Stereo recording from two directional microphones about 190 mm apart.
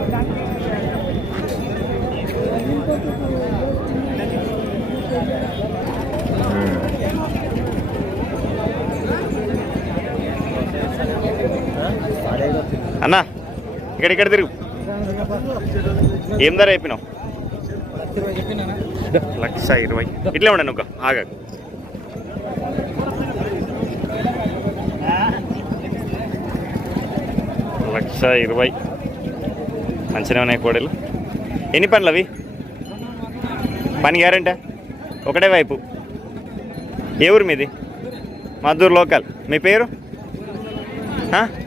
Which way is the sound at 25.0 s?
55° right (ahead or behind).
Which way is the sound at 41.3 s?
5° right (ahead or behind).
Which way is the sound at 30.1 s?
Centre (ahead or behind).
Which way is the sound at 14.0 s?
Centre (ahead or behind).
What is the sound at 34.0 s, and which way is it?
Speech, centre (ahead or behind).